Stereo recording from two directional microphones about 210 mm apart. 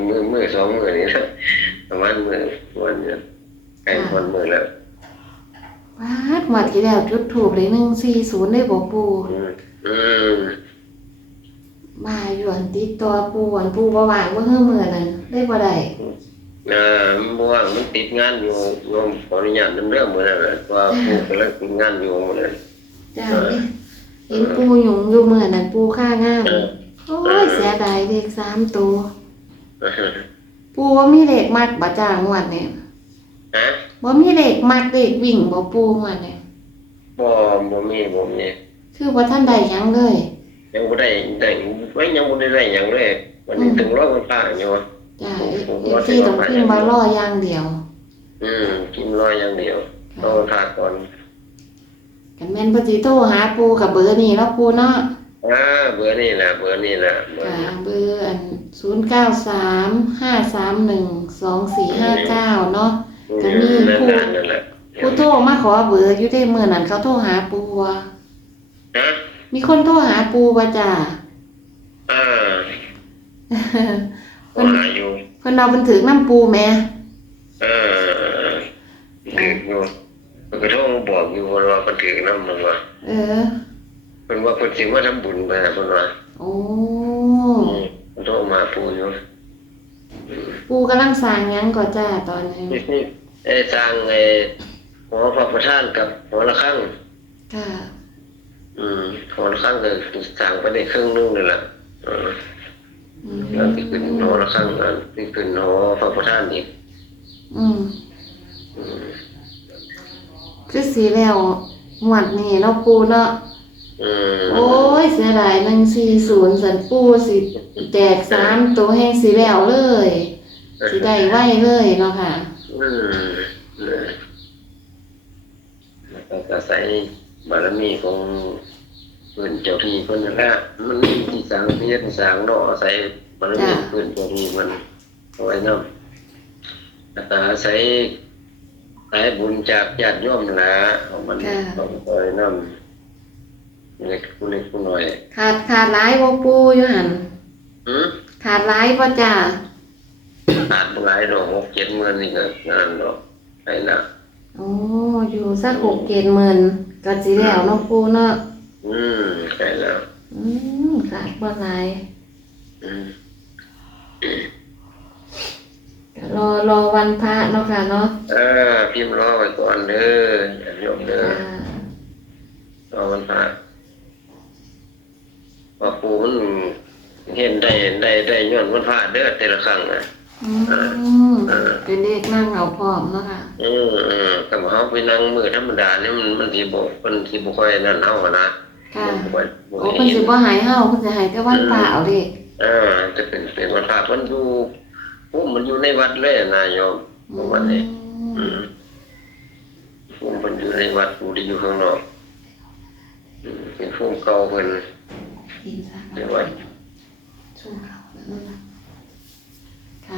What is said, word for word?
มือมือสองมือนี่นะประมาณมือวันเนี่ยใกล้วันมือแล้วว้าหมดที่แล้วจุดถูกเลยหนึ่งสี่ศูนย์ได้บอกปูอืมมาอยู่อันติดตัวปูอันปูบ่ว่างว่าเฮือมือนั่นได้บ่ได้อ่าบ่ว่างมันติดงานอยู่โยมขออนุญาตนำเรื่องมื้อนั้นแหละว่าปูกำลังติดงานอยู่มื้อนั้นจ้าเห็นปูหยุ่งอยู่มื้อนั้นปูค่างามโอ้ยเสียดายเลขสามตัวปูว่ามีเลขมัดบ่จ้างวดนี้ฮะบ่มีเลขมัดเลขวิ่งบ่ปูงวดนี้บ่บ่มีบ่มีคือบ่ทันได้หยังเลยยังบ่ได้ได้ไว้ยังบ่ได้ได้หยังเลยวันนี้ถึงร้อยวันพระอยู่จ้าที่ต้องขึ้นมารออย่างเดียวอืมกินรออย่างเดียวรอทาก่อนกันแม่นปฏิโทรหาปูกับเบอร์นี่เนาะปูเนาะอ่าเบอร์นี่แหละเบอร์นี่แหละจ้าเบอร์อันศูนย์เก้าสามห้าสามหนึ่งสองสี่ห้าเก้าเนาะก็มีผู้ผู้โทรมาขอเบอร์อยู่ได้มื้อนั้นเขาโทรหาปูว่าฮะมีคนโทรหาปูว่าจ้าอ่าเพิ่นอยู่เพิ่นเอาเพิ่นถือน้ำปูแม่เออถืออยู่เพิ่นก็โทรมาบอกอยู่ว่าเพิ่นถือน้ำมันว่าเออเพิ่นว่าเพิ่นสิมาทำบุญไปเพิ่นว่าโอ้เพิ่นโทรมาปูอยู่ปูกำลังสร้างหยังก็จ้าตอนนี้เอ้สร้างไอ้หอพระประธานกับหอระฆังค่ะอืมหอระฆังก็สร้างไปได้ครึ่งนึงนี่แหละเออแล้วที่ขึ้นหอระฆังนั้นที่ขึ้นหอพระประธานอีกอืมอืมคือสีแล้วหวดนี่เนาะปูเนาะอืมโอ้ยเสียดายหนึ่งสี่ศูนย์สันปูสิแจกสามตัวแห้งสีแล้วเลยสิได้ไว้เลยเนาะค่ะอืมแล้วก็อาศัยบารมีของเพิ่นเจ้าที่เพิ่นนั่นแหละมันมีที่สร้างที่เฮ็ดสร้างเนาะอาศัยบารมีเพิ่นเจ้าที่มันเอาไว้นำแล้วก็อาศัยสายบุญจากญาติโยมนั่นล่ะเอามันต้องเอาไว้นำเล็กผู้เล็กผู้น้อยขาดขาดหลายบ่ปู่อยู่หั่นหือขาดหลายบ่จ้าขาดหลายดอก หกเจ็ดหมื่นนี่ก็งานดอกไปละโอ้อยู่สัก หกเจ็ดหมื่นก็สิแล้วเนาะปู่เนาะอืมใช่แล้วอืมขาดบ่หลายอืมรอรอวันพระเนาะค่ะเนาะเออพิมพ์รอไว้ก่อนเด้ออย่าโยมเด้อรอวันพระว่าปู่มันเห็นได้ได้ได้ย้อนวันพระเด้อแต่ละครั้งน่ะอืมเป็นเลขนั่งเอาพร้อมเนาะค่ะอือเออก็เฮาไปนั่งมื้อธรรมดานี่มันมันสิบ่เพิ่นสิบ่ค่อยนั่นเฮานะค่ะโอ้เพิ่นสิบ่ให้เฮาเพิ่นสิให้แต่วันพระเอาเด้เออจะเป็นเป็นวันพระเพิ่นอยู่โอ้มันอยู่ในวัดเลยนะโยมวันนี้อืมภูมิมันอยู่ในวัดบ่ได้อยู่ข้างนอกอืมเป็นภูมิเก่าเพิ่นในวัด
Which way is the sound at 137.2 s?
50° left (ahead or behind).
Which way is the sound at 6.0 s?
5° left (ahead or behind).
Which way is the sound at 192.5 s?
45° left (ahead or behind).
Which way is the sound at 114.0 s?
50° left (ahead or behind).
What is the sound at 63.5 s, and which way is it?
Speech, 45° left (ahead or behind).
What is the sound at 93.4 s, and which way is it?
Speech, 50° left (ahead or behind).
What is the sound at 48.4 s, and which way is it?
A man's voice, 50° left (ahead or behind).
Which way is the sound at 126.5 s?
45° left (ahead or behind).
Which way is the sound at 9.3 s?
50° left (ahead or behind).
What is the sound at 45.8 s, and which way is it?
Speech, 40° left (ahead or behind).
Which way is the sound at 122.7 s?
45° left (ahead or behind).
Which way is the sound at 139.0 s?
50° left (ahead or behind).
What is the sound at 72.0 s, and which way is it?
Throat clearing, 50° left (ahead or behind).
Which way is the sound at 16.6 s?
50° left (ahead or behind).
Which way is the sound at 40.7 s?
50° left (ahead or behind).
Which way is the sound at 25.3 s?
10° left (ahead or behind).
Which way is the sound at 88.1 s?
50° left (ahead or behind).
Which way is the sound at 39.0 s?
15° left (ahead or behind).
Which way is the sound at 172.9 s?
50° left (ahead or behind).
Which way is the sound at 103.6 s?
50° left (ahead or behind).